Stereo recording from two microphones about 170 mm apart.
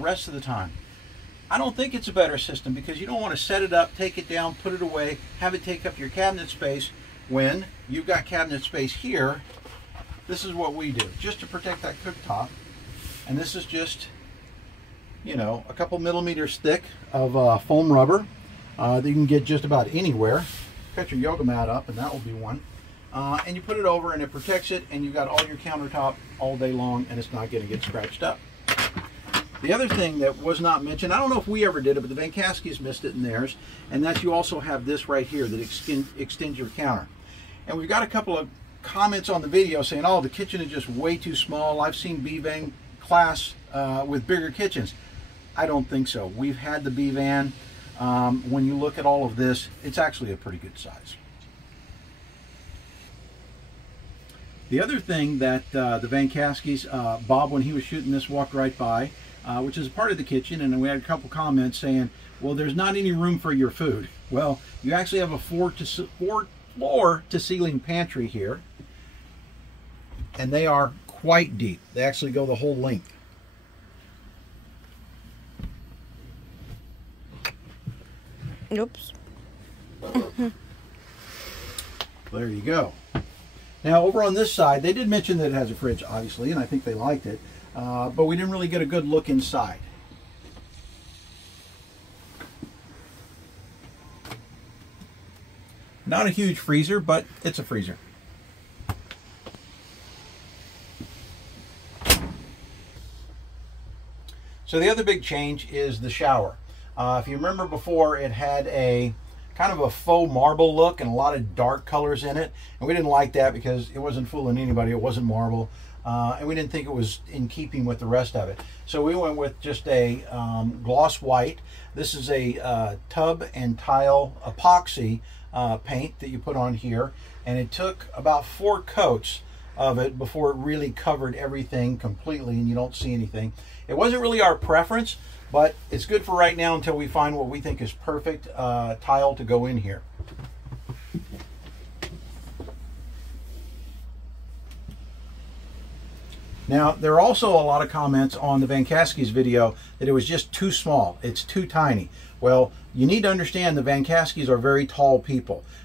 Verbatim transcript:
the rest of the time. I don't think it's a better system because you don't want to set it up, take it down, put it away, have it take up your cabinet space when you've got cabinet space here. This is what we do, just to protect that cooktop. And this is just, you know, a couple millimeters thick of uh, foam rubber uh, that you can get just about anywhere. Cut your yoga mat up and that will be one. Uh, and you put it over and it protects it, and you've got all your countertop all day long, and it's not going to get scratched up. The other thing that was not mentioned, I don't know if we ever did it, but the Vankaskis missed it in theirs, and that's you also have this right here that extend, extends your counter. And we've got a couple of comments on the video saying, oh, the kitchen is just way too small. I've seen B-Van class uh, with bigger kitchens. I don't think so. We've had the B-Van. Um, when you look at all of this, it's actually a pretty good size. The other thing that uh, the Vankaskis, uh, Bob, when he was shooting this, walked right by, uh, which is a part of the kitchen, and we had a couple comments saying, well, there's not any room for your food. Well, you actually have a floor to, floor, floor to ceiling pantry here, and they are quite deep. They actually go the whole length. Oops. There you go. Now over on this side, they did mention that it has a fridge, obviously, and I think they liked it, uh, but we didn't really get a good look inside. Not a huge freezer, but it's a freezer. So the other big change is the shower. Uh, if you remember before, it had a kind of a faux marble look and a lot of dark colors in it, and we didn't like that because it wasn't fooling anybody. It wasn't marble, uh, and we didn't think it was in keeping with the rest of it. So we went with just a um, gloss white. This is a uh, tub and tile epoxy uh, paint that you put on here, and it took about four coats of it before it really covered everything completely and you don't see anything. It wasn't really our preference, but it's good for right now until we find what we think is perfect uh, tile to go in here. Now, there are also a lot of comments on the Vankaskis video that it was just too small. It's too tiny. Well, you need to understand the Vankaskis are very tall people.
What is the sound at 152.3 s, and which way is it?
Speech, 5° right (ahead or behind).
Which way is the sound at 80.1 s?
Centre (ahead or behind).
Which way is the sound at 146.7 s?
20° right (ahead or behind).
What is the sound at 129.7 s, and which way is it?
Speech, 5° right (ahead or behind).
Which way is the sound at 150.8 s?
Centre (ahead or behind).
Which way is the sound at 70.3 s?
25° left (ahead or behind).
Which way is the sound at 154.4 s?
5° right (ahead or behind).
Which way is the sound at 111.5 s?
5° right (ahead or behind).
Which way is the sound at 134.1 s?
5° right (ahead or behind).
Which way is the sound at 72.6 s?
50° left (ahead or behind).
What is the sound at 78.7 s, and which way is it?
A woman's voice, 15° left (ahead or behind).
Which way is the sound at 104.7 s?
Centre (ahead or behind).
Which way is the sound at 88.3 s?
15° left (ahead or behind).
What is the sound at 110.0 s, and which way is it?
Speech, 5° right (ahead or behind).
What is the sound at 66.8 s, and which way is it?
Speech, 5° left (ahead or behind).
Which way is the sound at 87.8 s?
5° left (ahead or behind).